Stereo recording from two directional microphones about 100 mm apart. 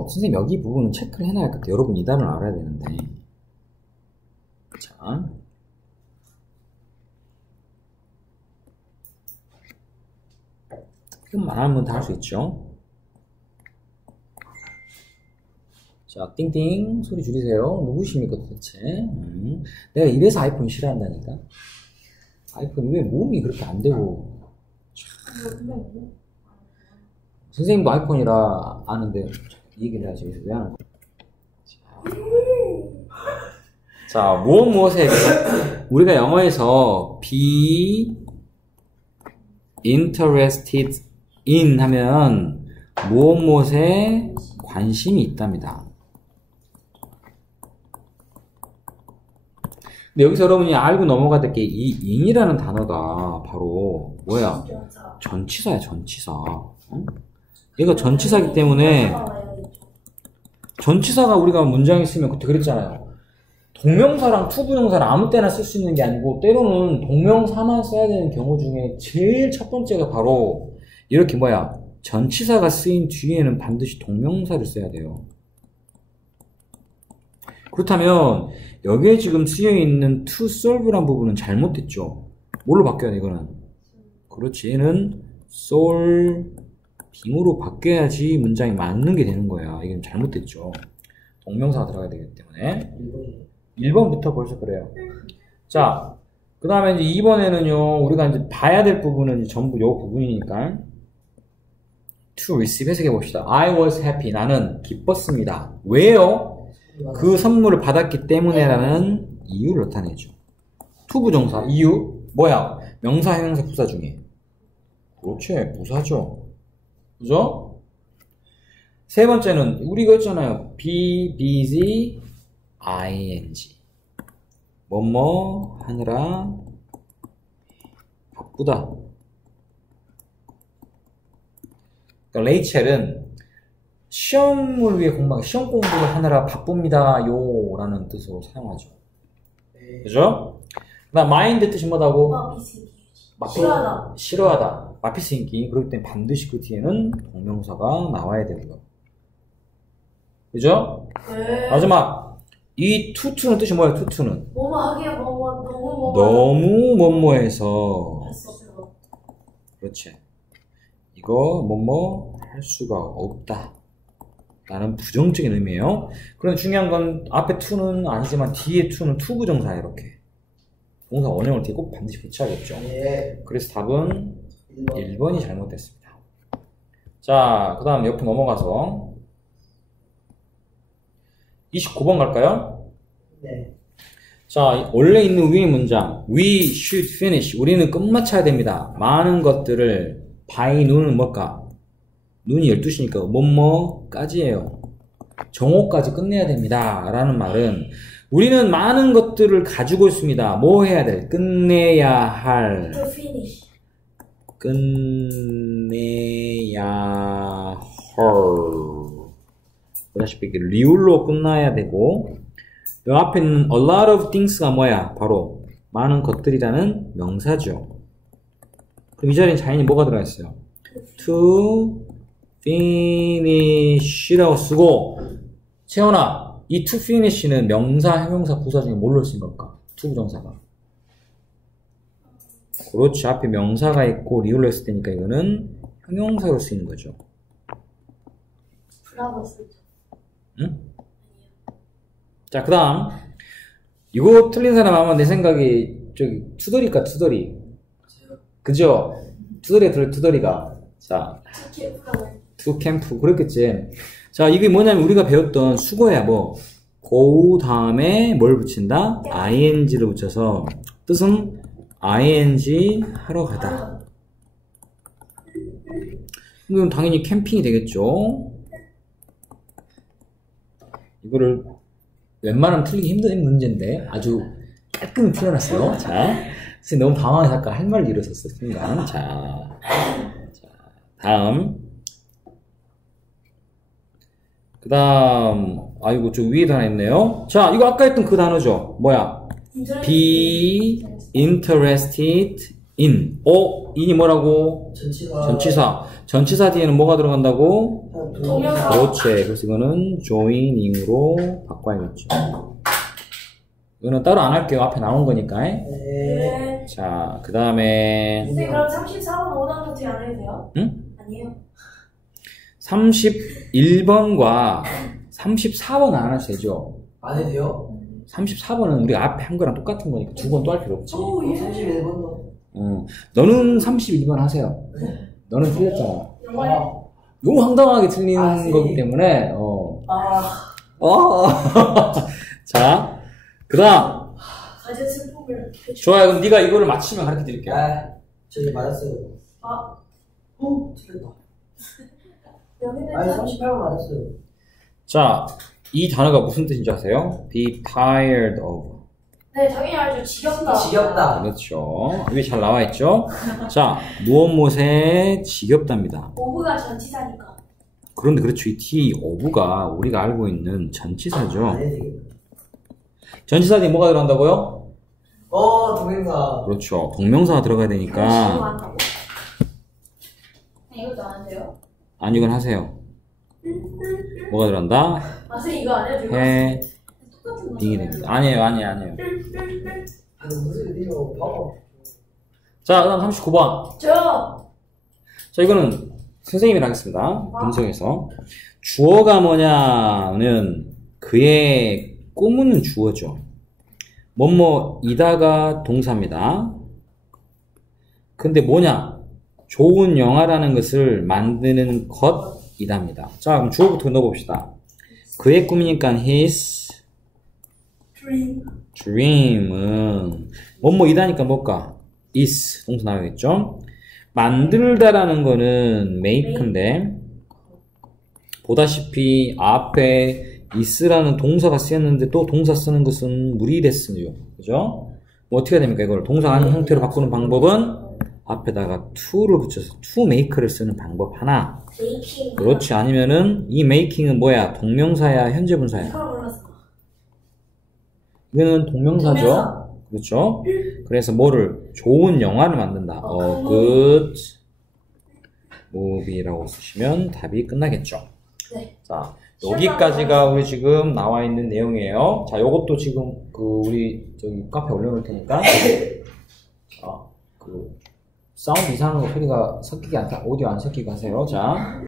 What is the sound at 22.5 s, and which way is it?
Speech, 25° right (ahead or behind).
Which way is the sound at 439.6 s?
10° right (ahead or behind).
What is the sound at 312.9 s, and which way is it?
Speech, 15° right (ahead or behind).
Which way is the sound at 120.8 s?
85° right.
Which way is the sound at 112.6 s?
10° right (ahead or behind).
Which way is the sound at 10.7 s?
20° right (ahead or behind).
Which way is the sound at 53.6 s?
20° right (ahead or behind).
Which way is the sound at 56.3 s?
50° right (ahead or behind).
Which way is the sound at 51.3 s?
55° right (ahead or behind).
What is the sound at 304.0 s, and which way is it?
Speech, 20° right (ahead or behind).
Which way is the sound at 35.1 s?
15° right (ahead or behind).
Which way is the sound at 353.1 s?
15° right (ahead or behind).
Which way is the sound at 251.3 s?
15° right (ahead or behind).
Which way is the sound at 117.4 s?
10° right (ahead or behind).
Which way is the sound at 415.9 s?
10° right (ahead or behind).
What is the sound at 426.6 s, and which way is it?
Speech, 40° right (ahead or behind).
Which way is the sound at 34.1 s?
20° right (ahead or behind).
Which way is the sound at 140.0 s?
15° right (ahead or behind).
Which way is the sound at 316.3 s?
5° right (ahead or behind).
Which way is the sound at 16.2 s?
25° right (ahead or behind).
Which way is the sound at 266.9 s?
15° right (ahead or behind).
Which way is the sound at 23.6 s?
20° right (ahead or behind).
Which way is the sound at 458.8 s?
10° right (ahead or behind).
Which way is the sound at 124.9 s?
25° right (ahead or behind).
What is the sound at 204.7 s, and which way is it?
Speech, 10° right (ahead or behind).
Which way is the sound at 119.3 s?
20° right (ahead or behind).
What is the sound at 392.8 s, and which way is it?
Speech, 10° right (ahead or behind).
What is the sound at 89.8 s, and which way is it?
Speech, 10° right (ahead or behind).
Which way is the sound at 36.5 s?
10° right (ahead or behind).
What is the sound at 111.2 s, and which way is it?
Speech, 15° right (ahead or behind).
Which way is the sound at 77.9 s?
25° right (ahead or behind).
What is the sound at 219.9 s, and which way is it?
Mantra, 10° right (ahead or behind).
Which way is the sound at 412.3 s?
15° right (ahead or behind).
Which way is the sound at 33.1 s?
15° right (ahead or behind).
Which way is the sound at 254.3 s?
15° right (ahead or behind).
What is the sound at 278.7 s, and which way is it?
Speech, 20° right (ahead or behind).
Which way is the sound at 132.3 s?
15° right (ahead or behind).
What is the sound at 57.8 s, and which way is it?
A man's voice, 15° right (ahead or behind).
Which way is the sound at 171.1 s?
15° right (ahead or behind).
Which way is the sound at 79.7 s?
25° right (ahead or behind).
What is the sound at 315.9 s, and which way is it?
Speech, 35° right (ahead or behind).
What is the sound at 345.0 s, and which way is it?
Speech, 10° right (ahead or behind).